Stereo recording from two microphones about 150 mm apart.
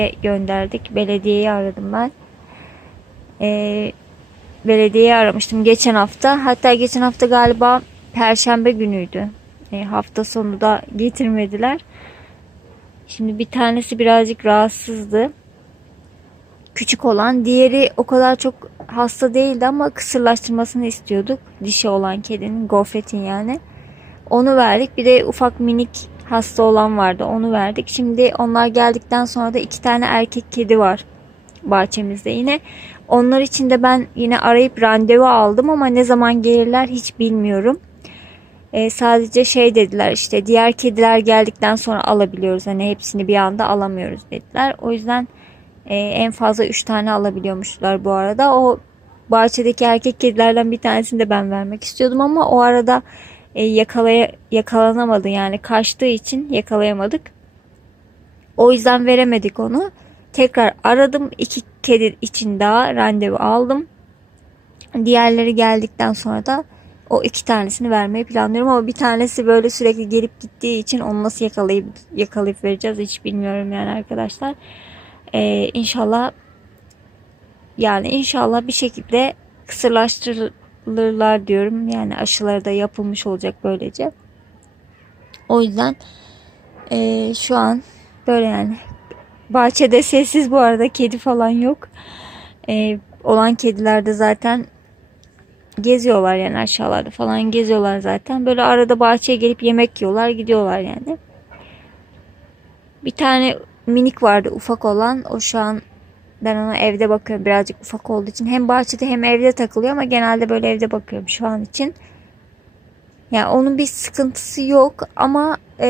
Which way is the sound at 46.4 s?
15° right (ahead or behind).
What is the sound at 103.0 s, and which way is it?
Speech, 10° right (ahead or behind).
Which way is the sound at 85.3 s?
35° right (ahead or behind).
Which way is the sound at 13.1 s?
5° right (ahead or behind).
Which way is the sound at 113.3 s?
20° right (ahead or behind).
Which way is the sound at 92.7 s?
10° right (ahead or behind).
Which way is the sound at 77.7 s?
15° right (ahead or behind).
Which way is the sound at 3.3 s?
15° right (ahead or behind).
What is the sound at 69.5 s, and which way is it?
A woman's voice, 20° right (ahead or behind).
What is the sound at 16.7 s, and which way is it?
Speech, 15° right (ahead or behind).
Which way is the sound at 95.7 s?
20° right (ahead or behind).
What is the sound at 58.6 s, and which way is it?
Speech, 15° right (ahead or behind).